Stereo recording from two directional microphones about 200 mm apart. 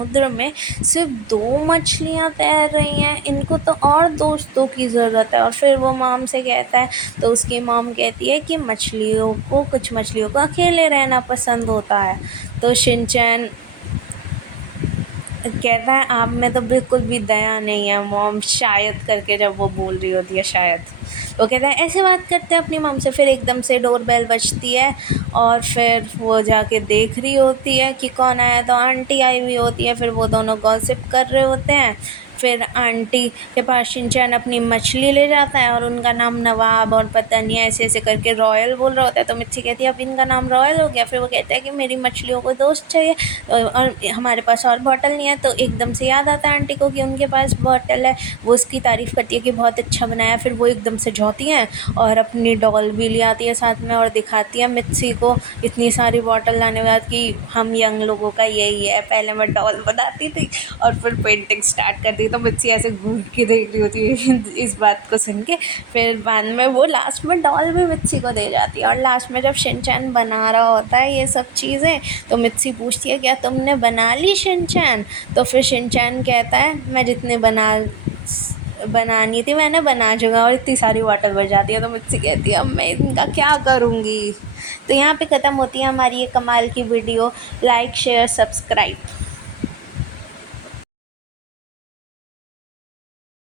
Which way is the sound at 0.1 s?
25° right (ahead or behind).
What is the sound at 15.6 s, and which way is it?
A woman's voice, 25° right (ahead or behind).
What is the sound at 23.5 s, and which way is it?
A woman's voice, 25° right (ahead or behind).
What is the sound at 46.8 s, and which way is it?
Speech, 25° right (ahead or behind).